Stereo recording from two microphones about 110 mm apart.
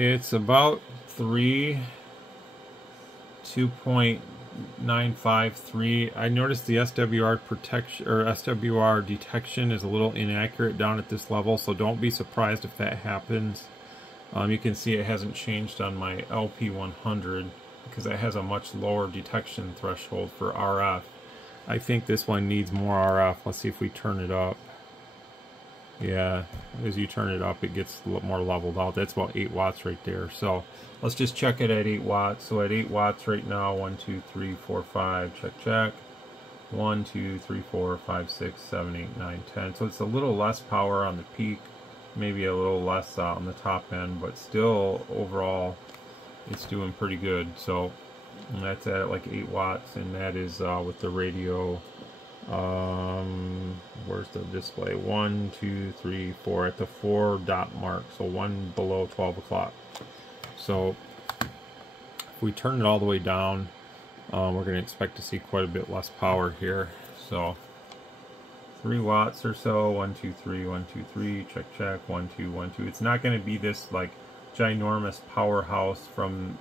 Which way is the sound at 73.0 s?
5° right (ahead or behind).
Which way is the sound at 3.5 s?
5° right (ahead or behind).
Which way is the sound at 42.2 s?
5° right (ahead or behind).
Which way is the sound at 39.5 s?
Centre (ahead or behind).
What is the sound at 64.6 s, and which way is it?
Speech, 15° right (ahead or behind).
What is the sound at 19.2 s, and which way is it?
Speech, 5° right (ahead or behind).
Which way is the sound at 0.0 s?
15° right (ahead or behind).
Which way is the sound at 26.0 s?
20° right (ahead or behind).